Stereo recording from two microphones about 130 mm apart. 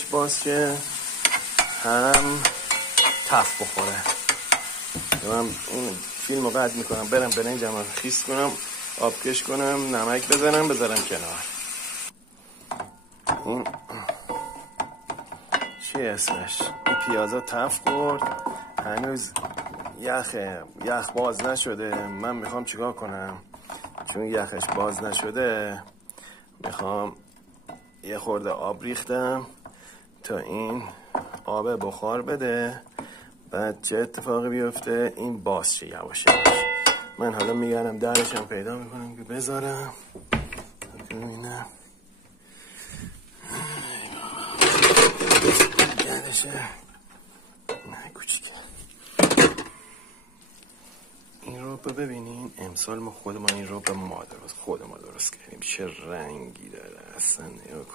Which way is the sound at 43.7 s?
45° left (ahead or behind).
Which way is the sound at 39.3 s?
Centre (ahead or behind).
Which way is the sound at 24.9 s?
35° left (ahead or behind).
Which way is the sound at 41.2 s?
30° left (ahead or behind).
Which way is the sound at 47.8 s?
30° left (ahead or behind).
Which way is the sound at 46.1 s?
30° left (ahead or behind).